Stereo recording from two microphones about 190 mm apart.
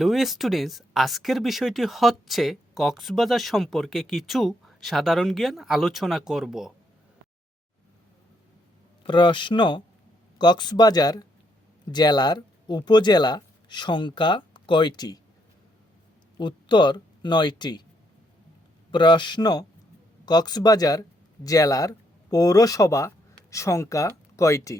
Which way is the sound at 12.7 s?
25° left (ahead or behind).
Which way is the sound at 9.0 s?
25° left (ahead or behind).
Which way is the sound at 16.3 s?
25° left (ahead or behind).